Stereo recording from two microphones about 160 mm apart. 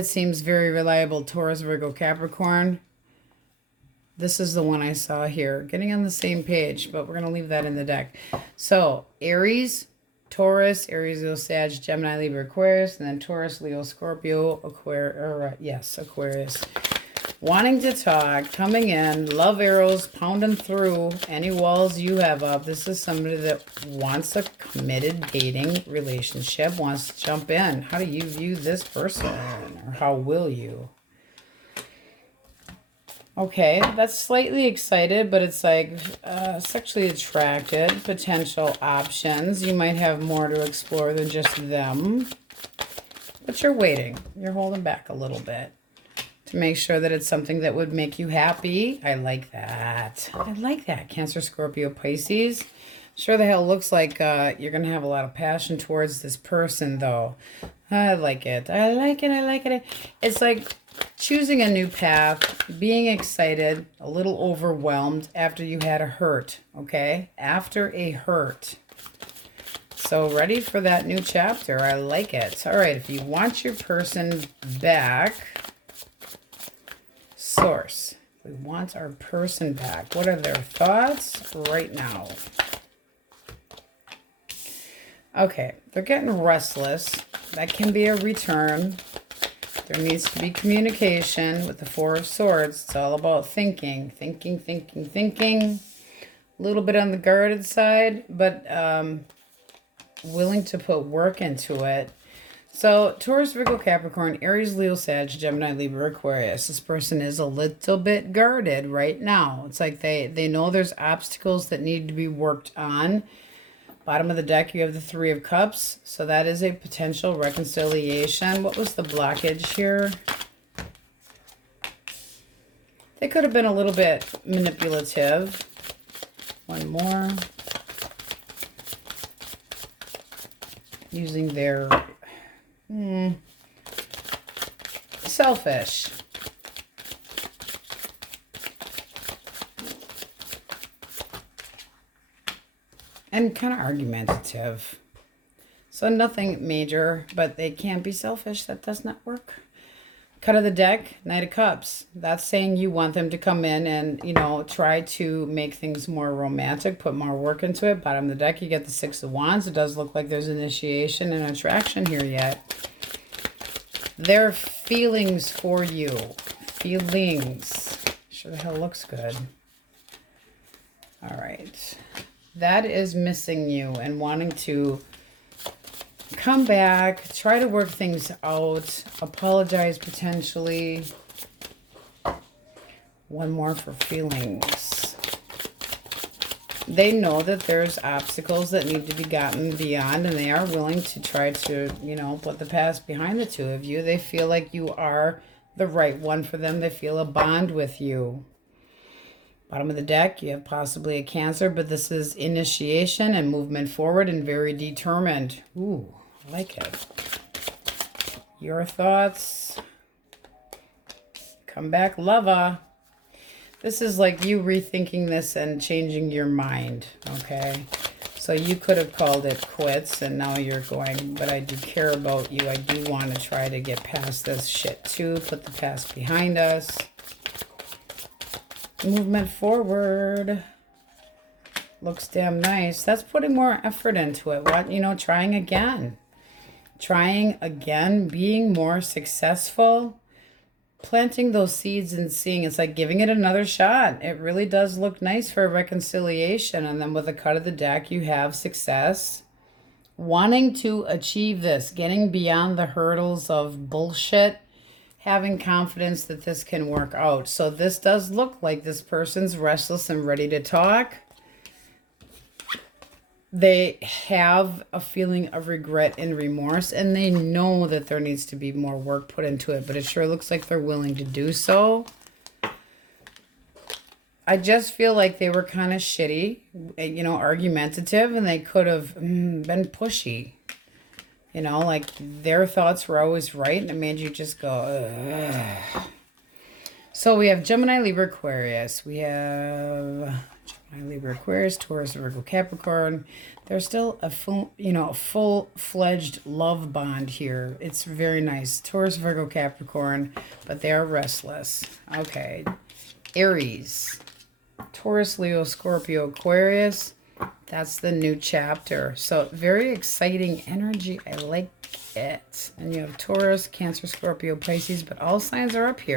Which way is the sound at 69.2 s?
35° right (ahead or behind).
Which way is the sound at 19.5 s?
50° right (ahead or behind).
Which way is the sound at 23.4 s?
35° right (ahead or behind).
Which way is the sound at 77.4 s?
50° right (ahead or behind).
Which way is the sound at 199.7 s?
40° right (ahead or behind).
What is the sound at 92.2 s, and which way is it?
Speech, 55° right (ahead or behind).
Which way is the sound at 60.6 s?
35° right (ahead or behind).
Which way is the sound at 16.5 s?
30° right (ahead or behind).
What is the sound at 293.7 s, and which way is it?
Speech, 55° right (ahead or behind).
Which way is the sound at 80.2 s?
35° right (ahead or behind).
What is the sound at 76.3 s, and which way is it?
Shuffling cards, 35° right (ahead or behind).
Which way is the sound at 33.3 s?
35° right (ahead or behind).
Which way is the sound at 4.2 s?
55° right (ahead or behind).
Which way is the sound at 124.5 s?
40° right (ahead or behind).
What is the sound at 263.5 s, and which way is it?
Speech, 45° right (ahead or behind).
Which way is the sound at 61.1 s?
55° right (ahead or behind).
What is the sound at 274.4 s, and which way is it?
Speech, 55° right (ahead or behind).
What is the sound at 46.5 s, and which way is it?
Speech, 60° right (ahead or behind).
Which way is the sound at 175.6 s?
35° right (ahead or behind).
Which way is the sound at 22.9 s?
50° right (ahead or behind).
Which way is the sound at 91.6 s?
40° right (ahead or behind).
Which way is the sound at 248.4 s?
40° right (ahead or behind).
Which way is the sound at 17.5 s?
50° right (ahead or behind).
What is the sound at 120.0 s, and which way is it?
Speech, 30° right (ahead or behind).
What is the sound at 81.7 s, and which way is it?
Chopping, 30° right (ahead or behind).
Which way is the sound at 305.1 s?
70° right (ahead or behind).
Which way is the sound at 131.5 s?
60° right (ahead or behind).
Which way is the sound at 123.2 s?
50° right (ahead or behind).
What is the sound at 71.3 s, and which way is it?
Speech, 50° right (ahead or behind).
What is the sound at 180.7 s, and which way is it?
Speech, 55° right (ahead or behind).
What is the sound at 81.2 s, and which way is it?
Speech, 30° right (ahead or behind).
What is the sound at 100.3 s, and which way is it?
Speech, 60° right (ahead or behind).